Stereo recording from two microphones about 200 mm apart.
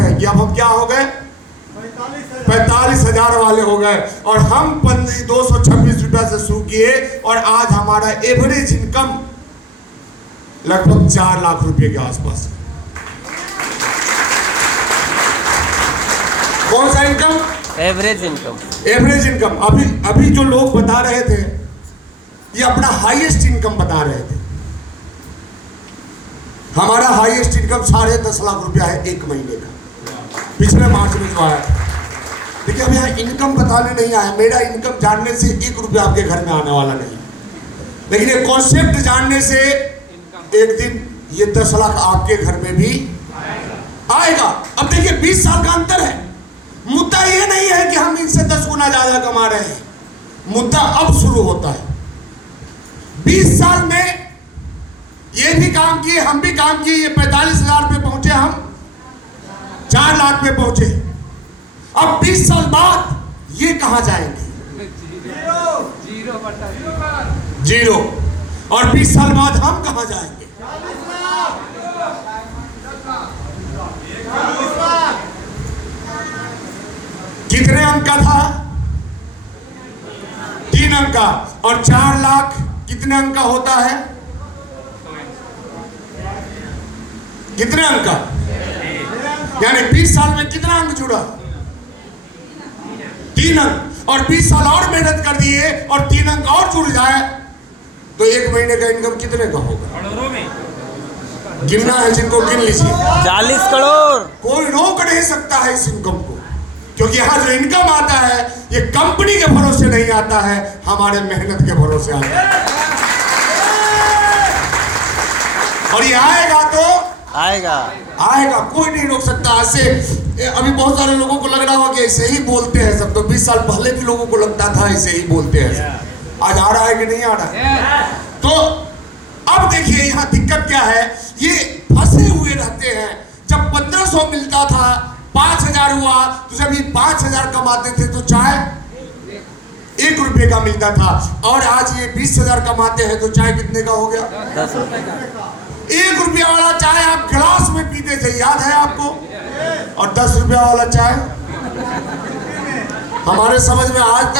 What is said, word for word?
कि अब हम क्या हो गए, पैंतालीस हजार वाले हो गए और हम दो सौ छब्बीस रुपया से शुरू किए और आज हमारा एवरेज इनकम लगभग चार लाख रुपए के आसपास। कौन सा income? Average income. Average income. अभी अभी जो लोग बता रहे थे ये अपना हाईएस्ट इनकम बता रहे थे। हमारा हाईएस्ट इनकम साढ़े दस लाख रुपया है एक महीने का, पिछले मार्च में जो आया था। देखिए अब यहाँ इनकम बताने नहीं आया, मेरा इनकम जानने से एक रुपया आपके घर में आने वाला नहीं, लेकिन ये कॉन्सेप्ट जानने से एक दिन ये दस लाख आपके घर में भी आएगा। अब देखिए बीस साल का अंतर है। मुद्दा ये नहीं है कि हम इनसे दस गुना ज्यादा कमा रहे हैं, मुद्दा अब शुरू होता है। बीस साल में ये भी काम किए, हम भी काम किए, ये पैंतालीस हजार पे पहुंचे, हम चार लाख पे पहुंचे। अब बीस साल बाद ये कहां जाएंगे? Zero zero. और बीस साल बाद हम कहां जाएंगे? कितने अंक का था? तीन अंक का। और चार लाख कितने अंक का होता है? कितने अंक का? यानी बीस साल में कितना अंक जुड़ा? तीन अंक। और बीस साल और मेहनत कर दिए और तीन अंक और जुड़ जाए तो एक महीने का इनकम कितने का होगा? गिनना है जिनको, गिन लीजिए। चालीस करोड़। कोई रोक नहीं सकता है इस इनकम को, क्योंकि यहाँ जो इनकम आता है ये कंपनी के भरोसे नहीं आता है, हमारे मेहनत के भरोसे आता है। और ये आएगा तो आएगा आएगा कोई नहीं रोक सकता। ऐसे अभी बहुत सारे लोगों को लग रहा होगा कि ऐसे ही बोलते हैं सब, तो बीस साल पहले भी लोगों को लगता था ऐसे ही बोलते हैं। आज आ रहा है कि नहीं आ रहा है? तो अब देखिए यहाँ दिक्कत क्या है, ये फंसे हुए रहते हैं। जब पंद्रह सौ मिलता था, पांच हजार हुआ, तो जब ये पांच हजार कमाते थे तो चाय एक रुपए का मिलता था, और आज ये बीस हजार कमाते हैं तो चाय कितने का हो गया? दस रुपए का। एक रुपया वाला चाय आप गिलास में पीते थे, याद है आपको? और दस रुपया वाला चाय हमारे समझ में आज तक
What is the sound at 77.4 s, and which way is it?
A capella, 90° left.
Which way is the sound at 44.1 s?
90° left.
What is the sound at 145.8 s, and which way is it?
A man's voice, 90° left.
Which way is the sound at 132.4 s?
90° left.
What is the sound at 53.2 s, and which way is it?
Music, 90° left.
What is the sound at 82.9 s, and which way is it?
A capella, 90° left.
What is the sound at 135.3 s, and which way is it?
A man's voice, 90° left.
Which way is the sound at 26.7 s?
90° left.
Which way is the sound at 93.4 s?
90° left.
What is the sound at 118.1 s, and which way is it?
A man's voice, 90° left.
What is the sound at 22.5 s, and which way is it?
Speech, 90° left.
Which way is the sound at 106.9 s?
90° left.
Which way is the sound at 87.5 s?
90° left.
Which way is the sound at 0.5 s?
80° left.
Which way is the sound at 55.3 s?
90° left.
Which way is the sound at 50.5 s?
90° left.